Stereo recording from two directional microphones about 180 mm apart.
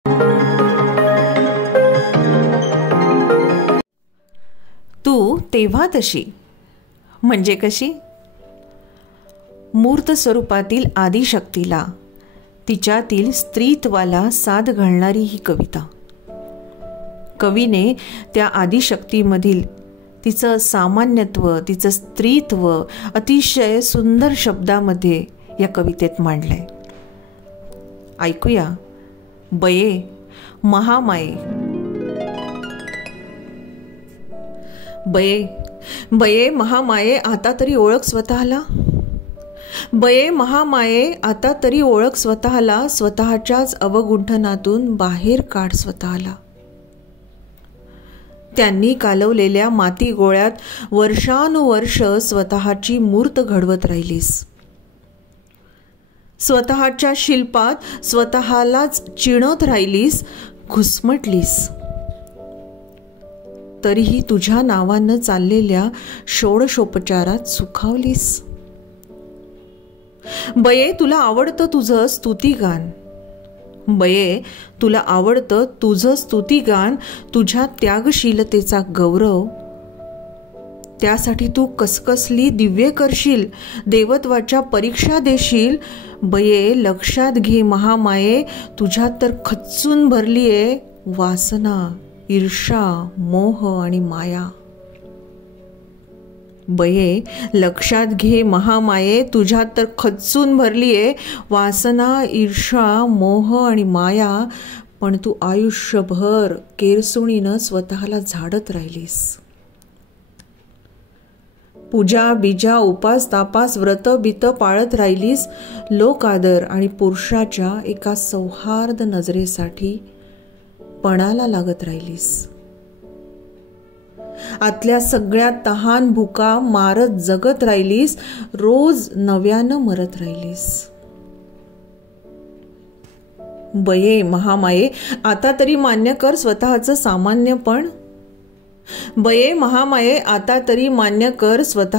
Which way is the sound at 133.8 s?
40° left (ahead or behind).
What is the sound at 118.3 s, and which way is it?
Speech, 40° left (ahead or behind).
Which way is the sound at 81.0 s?
55° left (ahead or behind).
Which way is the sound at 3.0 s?
15° right (ahead or behind).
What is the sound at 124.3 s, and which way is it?
Speech, 45° left (ahead or behind).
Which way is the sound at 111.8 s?
40° left (ahead or behind).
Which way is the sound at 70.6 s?
55° left (ahead or behind).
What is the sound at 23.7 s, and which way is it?
Speech, 65° left (ahead or behind).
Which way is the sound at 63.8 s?
50° left (ahead or behind).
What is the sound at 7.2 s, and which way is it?
A woman's voice, 70° left (ahead or behind).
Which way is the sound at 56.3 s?
50° left (ahead or behind).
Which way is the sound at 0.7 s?
15° right (ahead or behind).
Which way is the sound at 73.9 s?
50° left (ahead or behind).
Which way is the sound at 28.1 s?
70° left (ahead or behind).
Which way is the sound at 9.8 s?
65° left (ahead or behind).